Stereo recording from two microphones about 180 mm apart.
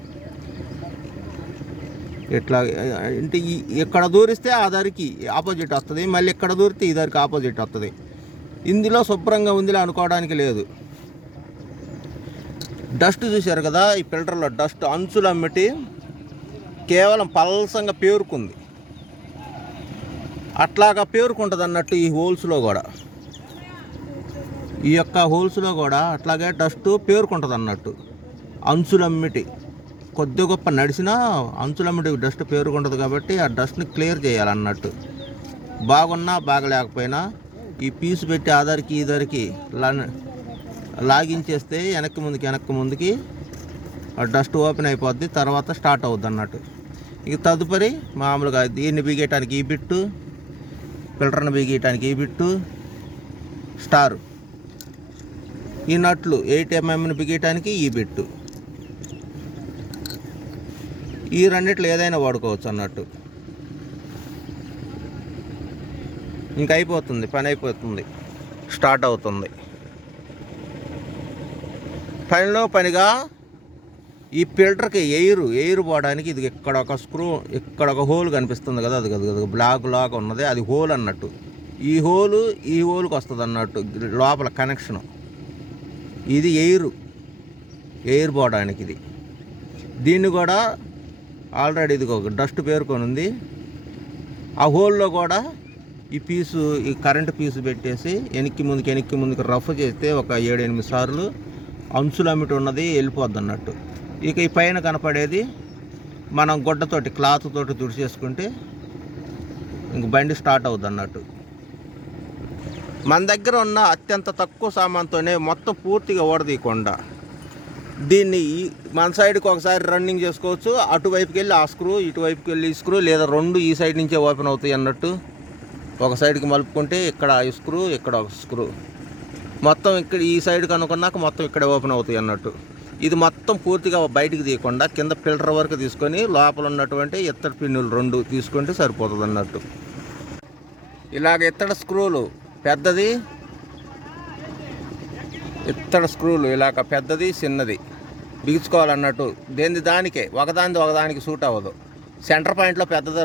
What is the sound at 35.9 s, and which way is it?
Speech, 10° left (ahead or behind).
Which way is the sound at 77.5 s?
Centre (ahead or behind).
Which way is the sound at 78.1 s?
20° left (ahead or behind).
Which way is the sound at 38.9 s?
5° left (ahead or behind).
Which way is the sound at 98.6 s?
25° left (ahead or behind).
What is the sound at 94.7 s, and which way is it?
Speech, 30° left (ahead or behind).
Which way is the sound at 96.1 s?
Centre (ahead or behind).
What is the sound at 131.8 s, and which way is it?
Speech, 25° left (ahead or behind).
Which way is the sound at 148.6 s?
35° left (ahead or behind).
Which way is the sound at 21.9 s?
5° left (ahead or behind).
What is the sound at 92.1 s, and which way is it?
Speech, 25° left (ahead or behind).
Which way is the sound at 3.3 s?
10° left (ahead or behind).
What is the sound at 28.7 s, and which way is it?
Speech, 10° left (ahead or behind).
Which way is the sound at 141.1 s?
5° left (ahead or behind).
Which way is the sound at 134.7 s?
65° left (ahead or behind).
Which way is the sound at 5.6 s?
30° left (ahead or behind).